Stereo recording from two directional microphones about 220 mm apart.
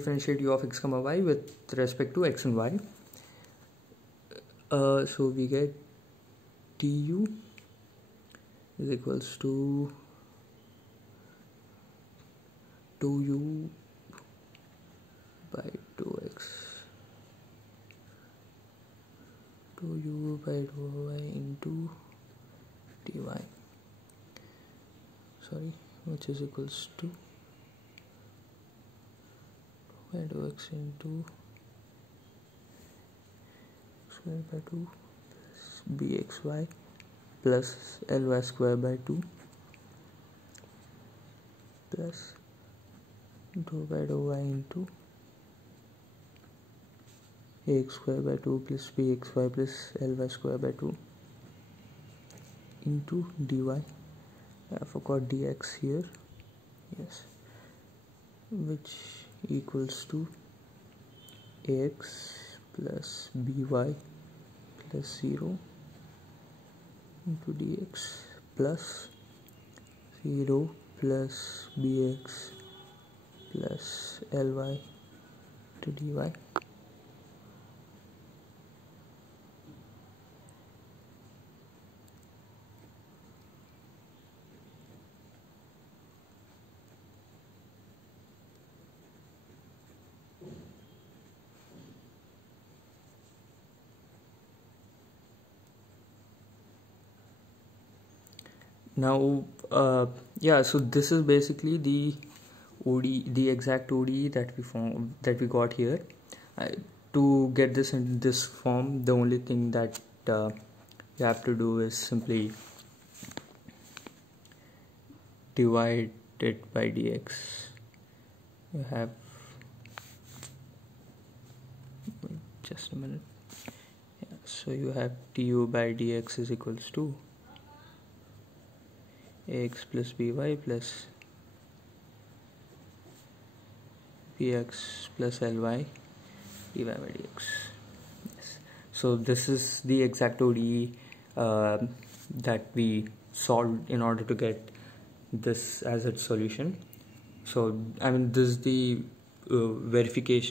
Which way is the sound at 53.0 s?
15° left (ahead or behind).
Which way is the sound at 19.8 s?
15° left (ahead or behind).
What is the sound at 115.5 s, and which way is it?
Speech, 10° left (ahead or behind).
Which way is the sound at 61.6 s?
15° left (ahead or behind).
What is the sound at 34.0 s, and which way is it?
Speech, 10° left (ahead or behind).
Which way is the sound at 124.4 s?
5° left (ahead or behind).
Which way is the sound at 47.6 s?
15° left (ahead or behind).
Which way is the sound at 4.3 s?
10° left (ahead or behind).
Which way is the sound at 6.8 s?
15° left (ahead or behind).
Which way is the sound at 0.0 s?
15° left (ahead or behind).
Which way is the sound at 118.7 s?
10° left (ahead or behind).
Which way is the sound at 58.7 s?
15° left (ahead or behind).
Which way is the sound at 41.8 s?
15° left (ahead or behind).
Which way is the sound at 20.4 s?
15° left (ahead or behind).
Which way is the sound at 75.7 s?
15° left (ahead or behind).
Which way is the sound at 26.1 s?
20° left (ahead or behind).